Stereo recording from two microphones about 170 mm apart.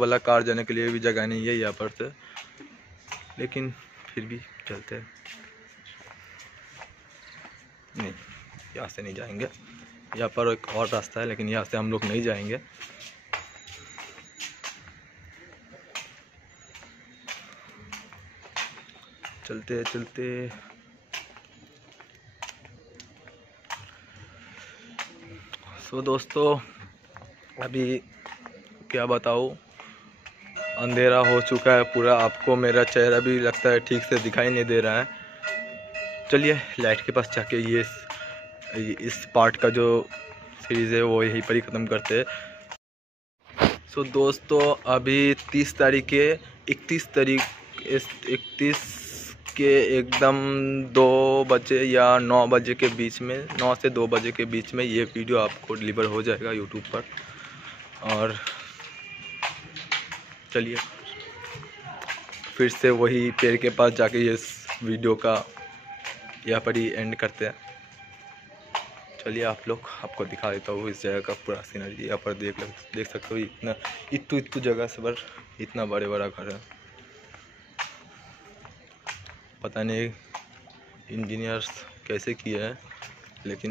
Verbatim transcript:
वाला कार जाने के लिए भी जगह नहीं है यहाँ पर से, लेकिन फिर भी चलते हैं। नहीं, यहाँ से नहीं जाएंगे, यहाँ पर एक और रास्ता है, लेकिन यहाँ से हम लोग नहीं जाएंगे। चलते चलते सो दोस्तों, अभी क्या बताऊँ, अंधेरा हो चुका है पूरा। आपको मेरा चेहरा भी लगता है ठीक से दिखाई नहीं दे रहा है। चलिए लाइट के पास जाके ये इस पार्ट का जो सीरीज़ है वो यहीं पर ही ख़त्म करते हैं। सो दोस्तों, अभी तीस तारीख के इकतीस तारीख इकतीस के एकदम दो बजे या नौ बजे के बीच में, नौ से दो बजे के बीच में ये वीडियो आपको डिलीवर हो जाएगा यूट्यूब पर। और चलिए फिर से वही पेड़ के पास जाके ये इस वीडियो का यहाँ पर ही एंड करते हैं। चलिए आप लोग आपको दिखा देता हूँ इस जगह का पूरा सीनरी। यहाँ पर देख देख सकते हो, इतना इतू इतू जगह से पर इतना बड़े बड़ा घर है। पता नहीं इंजीनियर्स कैसे किए हैं, लेकिन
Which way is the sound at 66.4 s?
5° left (ahead or behind).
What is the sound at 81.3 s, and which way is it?
Speech, 5° left (ahead or behind).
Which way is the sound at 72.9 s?
10° right (ahead or behind).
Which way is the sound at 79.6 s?
5° left (ahead or behind).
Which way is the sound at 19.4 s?
5° left (ahead or behind).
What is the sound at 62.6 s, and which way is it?
Speech, 5° left (ahead or behind).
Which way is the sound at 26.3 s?
10° left (ahead or behind).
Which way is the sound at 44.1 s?
5° left (ahead or behind).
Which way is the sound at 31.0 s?
5° left (ahead or behind).